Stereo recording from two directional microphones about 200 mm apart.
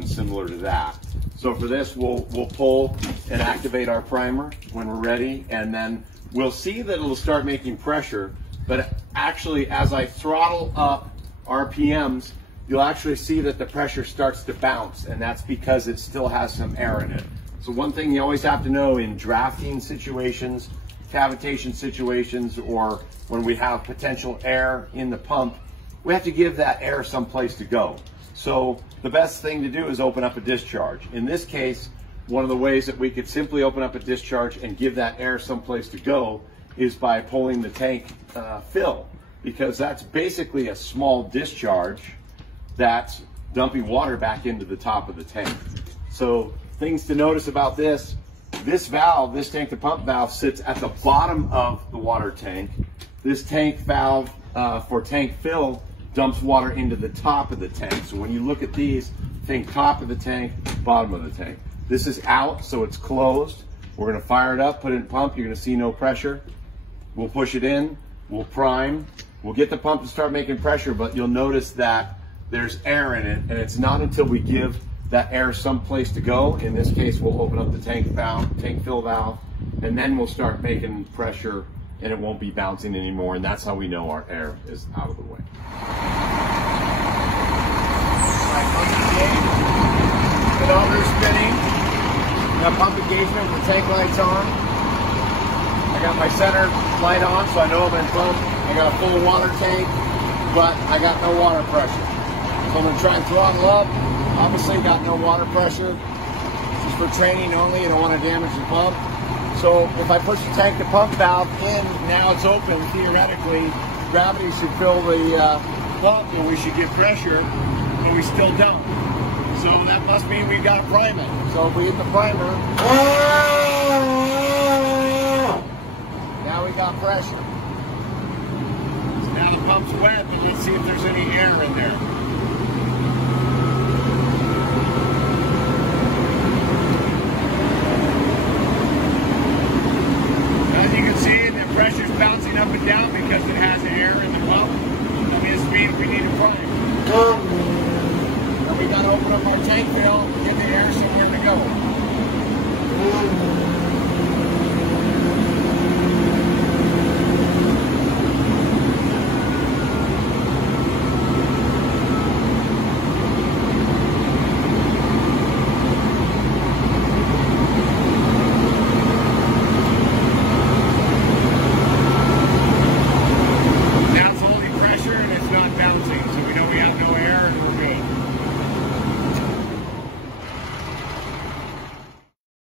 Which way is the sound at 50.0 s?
15° right (ahead or behind).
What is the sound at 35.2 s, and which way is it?
Speech, 15° right (ahead or behind).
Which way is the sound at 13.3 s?
10° right (ahead or behind).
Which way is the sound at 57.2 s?
15° right (ahead or behind).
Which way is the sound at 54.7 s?
15° right (ahead or behind).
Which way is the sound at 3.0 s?
Centre (ahead or behind).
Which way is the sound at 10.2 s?
10° right (ahead or behind).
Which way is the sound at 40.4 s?
10° right (ahead or behind).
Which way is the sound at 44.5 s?
Centre (ahead or behind).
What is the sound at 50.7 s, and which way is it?
Speech, centre (ahead or behind).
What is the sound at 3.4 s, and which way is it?
Speech, 15° right (ahead or behind).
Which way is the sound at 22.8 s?
15° right (ahead or behind).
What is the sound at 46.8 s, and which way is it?
Speech, centre (ahead or behind).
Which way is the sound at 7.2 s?
15° right (ahead or behind).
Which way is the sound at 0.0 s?
Centre (ahead or behind).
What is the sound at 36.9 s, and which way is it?
Speech, 15° right (ahead or behind).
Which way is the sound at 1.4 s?
20° right (ahead or behind).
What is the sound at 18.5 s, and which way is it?
Speech, 15° right (ahead or behind).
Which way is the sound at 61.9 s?
15° right (ahead or behind).